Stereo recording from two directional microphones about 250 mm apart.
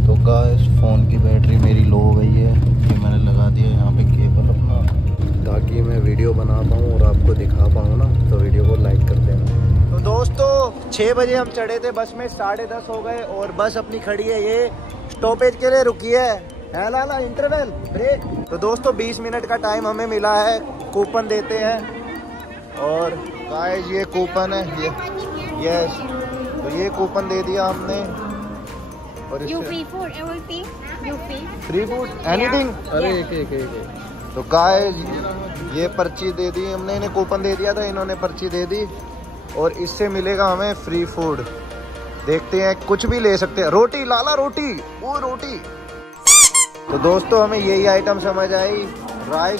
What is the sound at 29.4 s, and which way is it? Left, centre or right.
Speech, centre.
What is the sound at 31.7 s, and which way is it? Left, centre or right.
Speech, centre.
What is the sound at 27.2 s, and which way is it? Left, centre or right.
Speech, right.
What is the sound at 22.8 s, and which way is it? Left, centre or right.
Speech, centre.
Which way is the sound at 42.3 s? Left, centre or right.
Centre.